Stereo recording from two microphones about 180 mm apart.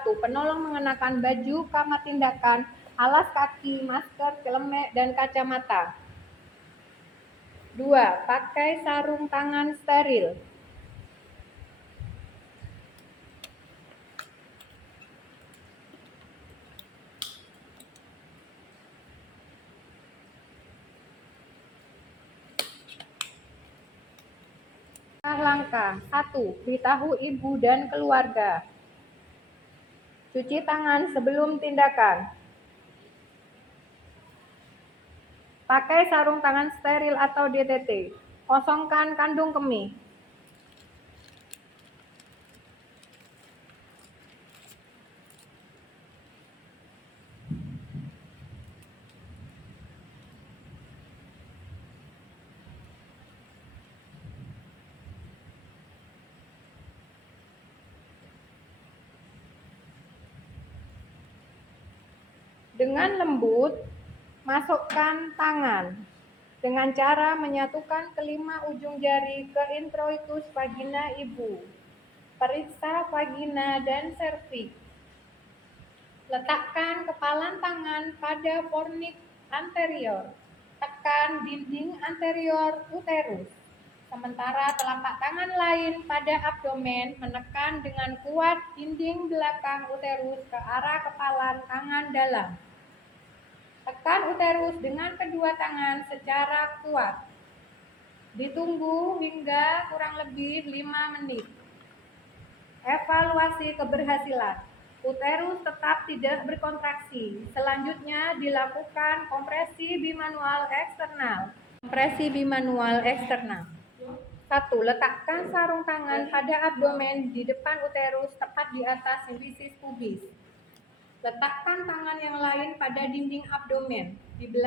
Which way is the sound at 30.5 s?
10° right (ahead or behind).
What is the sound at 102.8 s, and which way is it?
A woman's voice, 15° left (ahead or behind).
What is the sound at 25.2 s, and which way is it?
A woman's voice, 15° right (ahead or behind).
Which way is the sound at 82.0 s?
Centre (ahead or behind).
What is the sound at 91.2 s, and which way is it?
A woman's voice, 15° left (ahead or behind).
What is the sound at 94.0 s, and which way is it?
A woman's voice, 20° left (ahead or behind).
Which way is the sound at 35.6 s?
25° right (ahead or behind).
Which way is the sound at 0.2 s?
5° right (ahead or behind).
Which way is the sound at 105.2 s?
15° left (ahead or behind).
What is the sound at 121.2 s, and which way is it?
A woman's voice, 30° left (ahead or behind).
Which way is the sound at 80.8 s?
Centre (ahead or behind).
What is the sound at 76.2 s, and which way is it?
A woman's voice, centre (ahead or behind).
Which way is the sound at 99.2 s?
20° left (ahead or behind).